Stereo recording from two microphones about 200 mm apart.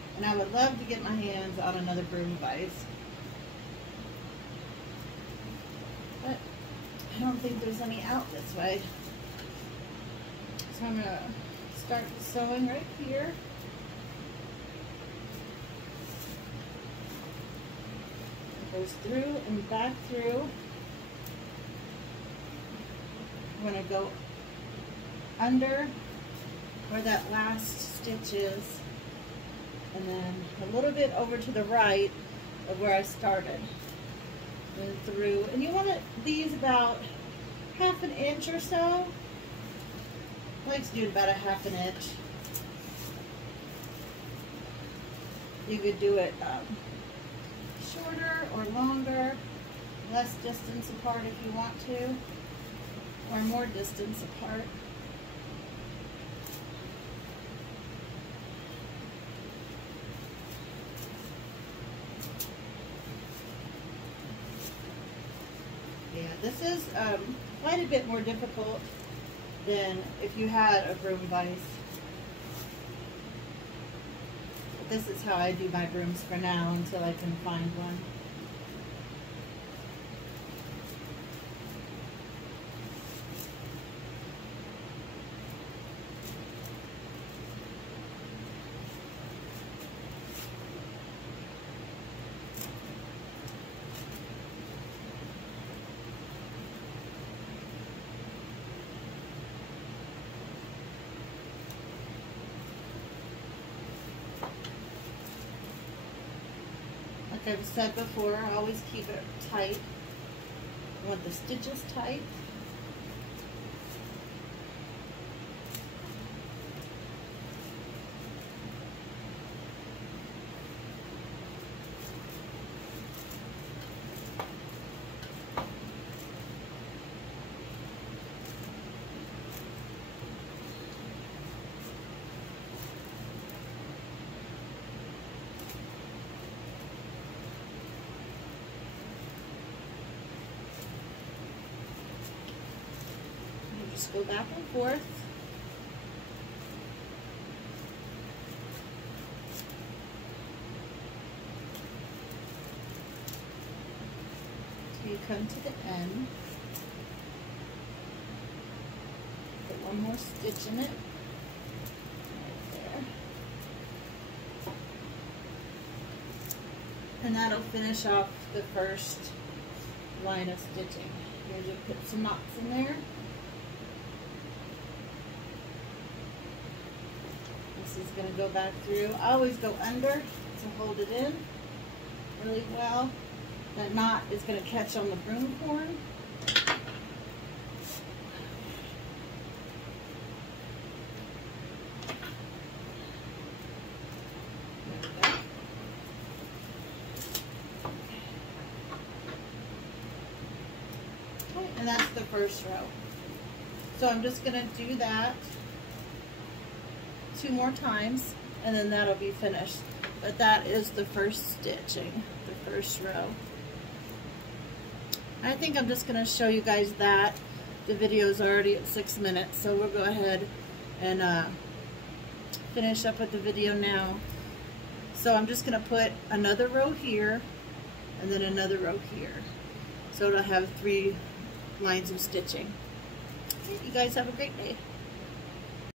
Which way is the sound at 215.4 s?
45° left (ahead or behind).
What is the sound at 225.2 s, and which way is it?
A woman's voice, 45° left (ahead or behind).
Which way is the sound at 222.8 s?
45° left (ahead or behind).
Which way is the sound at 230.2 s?
45° left (ahead or behind).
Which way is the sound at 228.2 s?
45° left (ahead or behind).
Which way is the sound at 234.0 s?
45° left (ahead or behind).